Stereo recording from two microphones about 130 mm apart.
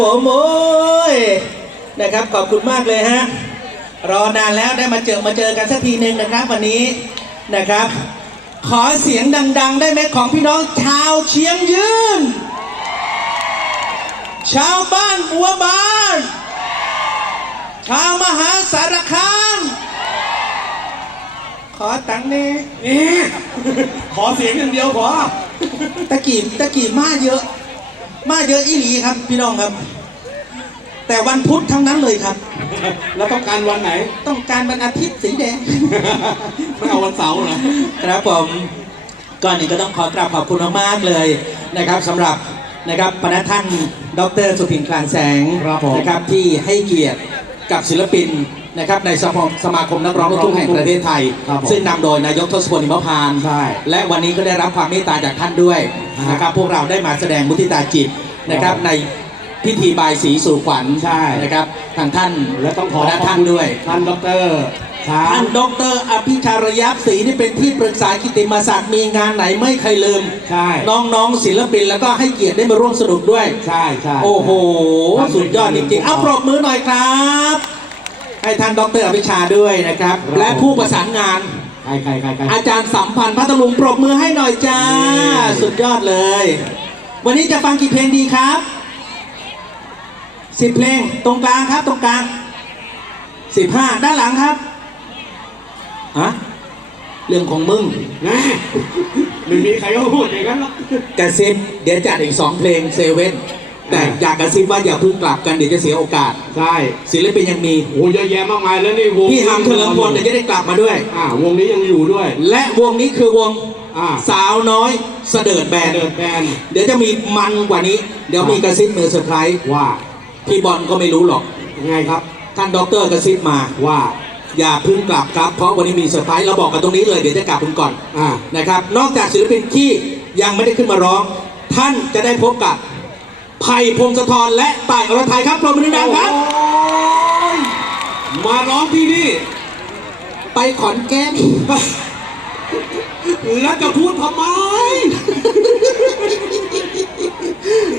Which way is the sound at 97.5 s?
10° left (ahead or behind).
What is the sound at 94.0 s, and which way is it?
A man's voice, 10° right (ahead or behind).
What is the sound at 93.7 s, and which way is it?
A man's voice, 15° left (ahead or behind).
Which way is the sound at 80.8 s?
10° right (ahead or behind).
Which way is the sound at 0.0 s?
10° right (ahead or behind).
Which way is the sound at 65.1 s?
10° right (ahead or behind).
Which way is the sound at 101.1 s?
15° left (ahead or behind).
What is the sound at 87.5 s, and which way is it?
A man's voice, 15° left (ahead or behind).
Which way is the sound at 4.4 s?
10° right (ahead or behind).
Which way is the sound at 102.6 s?
10° right (ahead or behind).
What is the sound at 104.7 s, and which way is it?
A man's voice, 10° right (ahead or behind).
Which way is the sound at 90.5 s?
10° right (ahead or behind).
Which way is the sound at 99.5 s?
10° right (ahead or behind).